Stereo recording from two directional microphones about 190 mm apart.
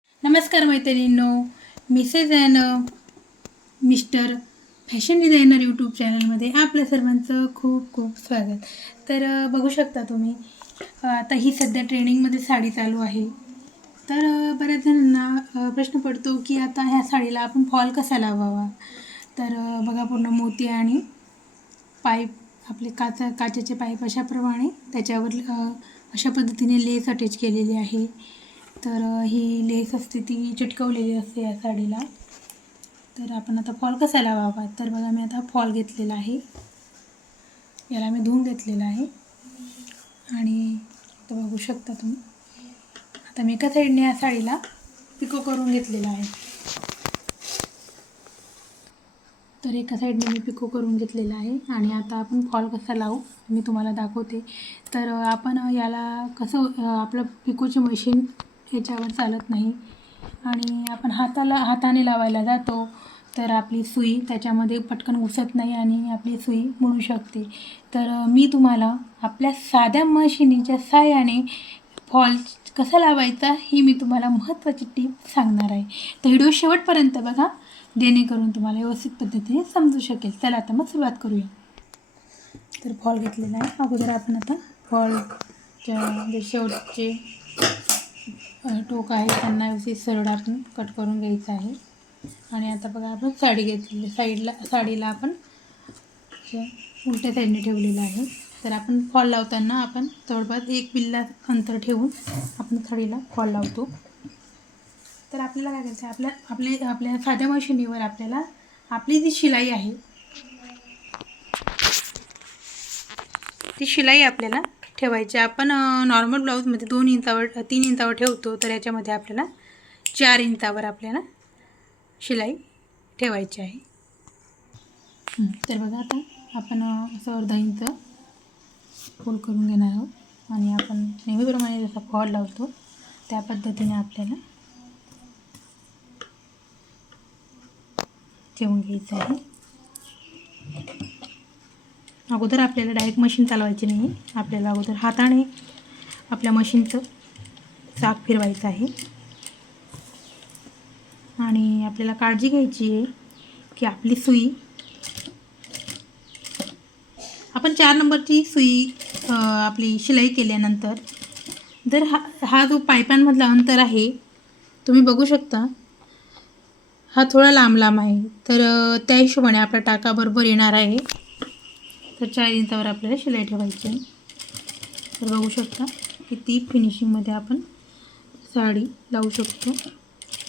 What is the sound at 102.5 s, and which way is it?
Speech, 20° left (ahead or behind).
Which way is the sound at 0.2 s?
30° left (ahead or behind).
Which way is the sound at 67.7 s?
30° left (ahead or behind).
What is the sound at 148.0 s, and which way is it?
Speech, 30° left (ahead or behind).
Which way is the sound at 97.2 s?
40° left (ahead or behind).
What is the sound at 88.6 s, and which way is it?
Speech, 30° left (ahead or behind).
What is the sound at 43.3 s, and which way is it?
Speech, 40° left (ahead or behind).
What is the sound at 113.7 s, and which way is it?
Speech, 5° right (ahead or behind).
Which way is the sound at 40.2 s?
40° left (ahead or behind).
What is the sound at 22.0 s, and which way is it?
A woman's voice, 40° left (ahead or behind).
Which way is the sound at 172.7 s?
5° left (ahead or behind).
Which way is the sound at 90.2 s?
30° left (ahead or behind).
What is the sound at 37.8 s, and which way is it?
Speech, 35° left (ahead or behind).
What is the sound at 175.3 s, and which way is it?
Speech, 20° left (ahead or behind).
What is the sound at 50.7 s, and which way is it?
A woman's voice, 20° left (ahead or behind).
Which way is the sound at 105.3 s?
30° left (ahead or behind).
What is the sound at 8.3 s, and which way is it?
Speech, 50° left (ahead or behind).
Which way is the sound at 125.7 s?
40° left (ahead or behind).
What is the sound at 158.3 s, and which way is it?
Speech, 15° right (ahead or behind).